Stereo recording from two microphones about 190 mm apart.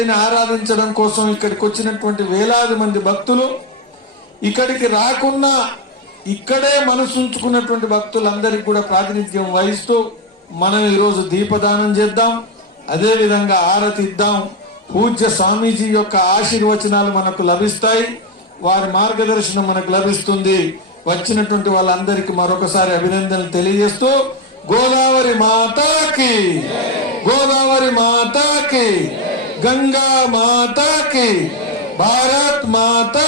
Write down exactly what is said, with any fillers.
ఆరాధించడం కోసం ఇక్కడికి వచ్చినటువంటి వేలాది మంది భక్తులు, ఇక్కడికి రాకున్నా ఇక్కడే మనసు ఉంచుకున్నటువంటి భక్తులందరికీ కూడా ప్రాతినిధ్యం వహిస్తూ మనం ఈరోజు దీపదానం చేద్దాం, అదే విధంగా ఆరతి ఇద్దాం. పూజ్య స్వామీజీ యొక్క ఆశీర్వచనాలు మనకు లభిస్తాయి, వారి మార్గదర్శనం మనకు లభిస్తుంది. వచ్చినటువంటి వాళ్ళందరికీ మరొకసారి అభినందనలు తెలియజేస్తూ గోదావరి మాతాకి, గోదావరి మాతాకి, గంగా మాతాకి, భారత్ మాతా.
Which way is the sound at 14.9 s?
55° left (ahead or behind).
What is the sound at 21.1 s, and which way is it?
A man's voice, 50° left (ahead or behind).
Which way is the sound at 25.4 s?
65° left (ahead or behind).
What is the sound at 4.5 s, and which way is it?
A man's voice, 55° left (ahead or behind).